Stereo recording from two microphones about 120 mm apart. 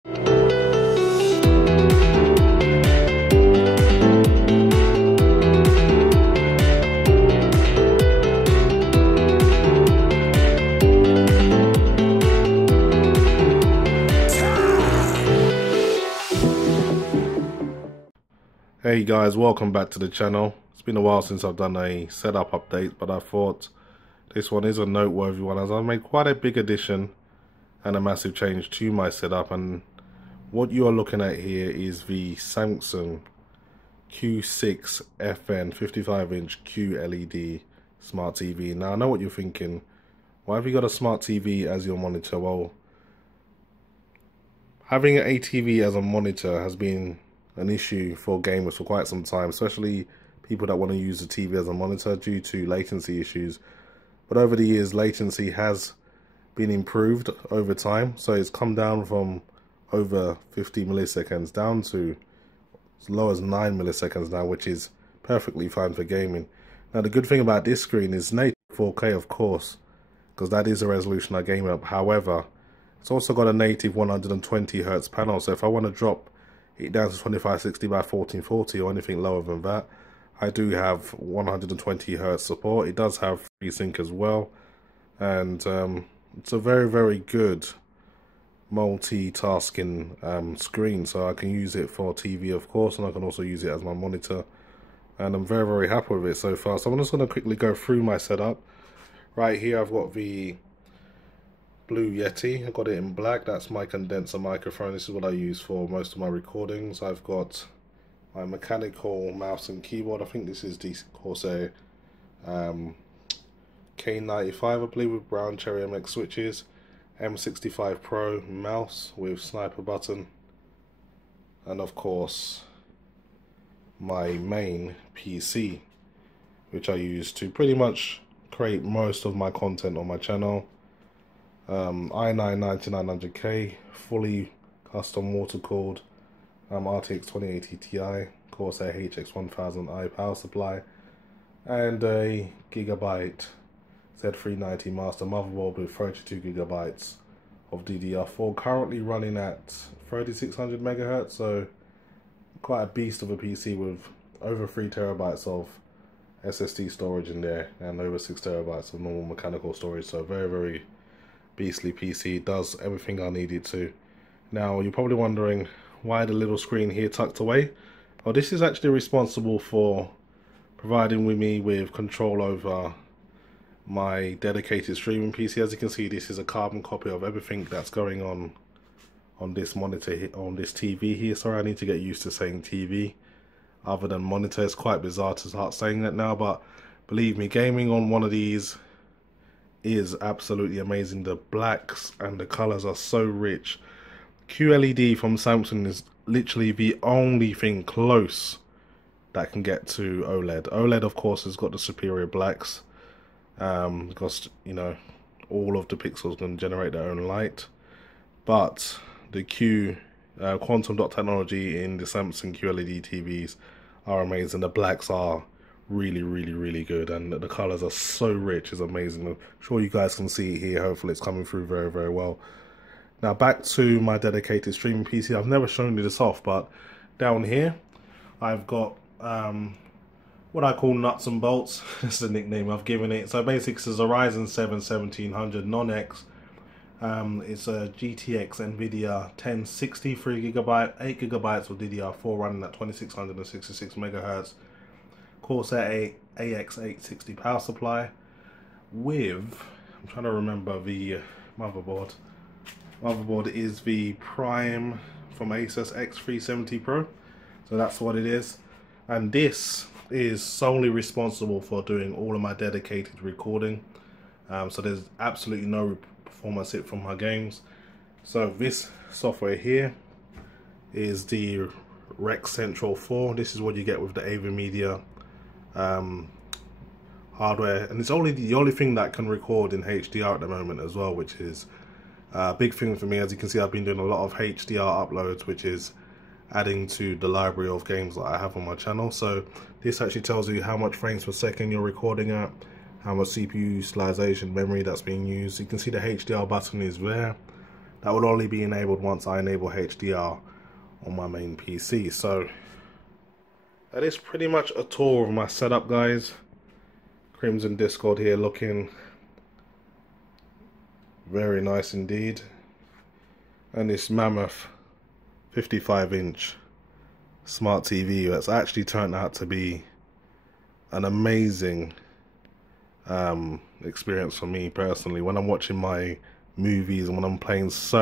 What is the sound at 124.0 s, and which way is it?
Speech, 15° right (ahead or behind).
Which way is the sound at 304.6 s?
5° right (ahead or behind).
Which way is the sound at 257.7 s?
15° left (ahead or behind).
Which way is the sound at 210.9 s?
5° left (ahead or behind).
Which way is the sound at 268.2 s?
15° right (ahead or behind).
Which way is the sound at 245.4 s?
5° left (ahead or behind).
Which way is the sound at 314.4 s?
15° right (ahead or behind).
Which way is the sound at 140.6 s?
20° left (ahead or behind).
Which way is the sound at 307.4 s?
10° right (ahead or behind).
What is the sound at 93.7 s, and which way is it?
Speech, 20° right (ahead or behind).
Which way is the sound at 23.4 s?
10° right (ahead or behind).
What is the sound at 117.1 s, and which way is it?
Speech, 5° right (ahead or behind).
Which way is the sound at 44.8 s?
5° right (ahead or behind).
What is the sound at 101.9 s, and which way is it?
Speech, centre (ahead or behind).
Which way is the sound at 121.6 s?
5° right (ahead or behind).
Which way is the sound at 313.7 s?
Centre (ahead or behind).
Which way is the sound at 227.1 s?
10° right (ahead or behind).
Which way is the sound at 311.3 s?
Centre (ahead or behind).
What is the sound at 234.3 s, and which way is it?
Speech, 5° left (ahead or behind).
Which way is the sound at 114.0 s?
Centre (ahead or behind).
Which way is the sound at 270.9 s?
20° right (ahead or behind).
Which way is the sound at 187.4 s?
5° right (ahead or behind).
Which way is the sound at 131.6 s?
Centre (ahead or behind).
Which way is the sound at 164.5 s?
5° right (ahead or behind).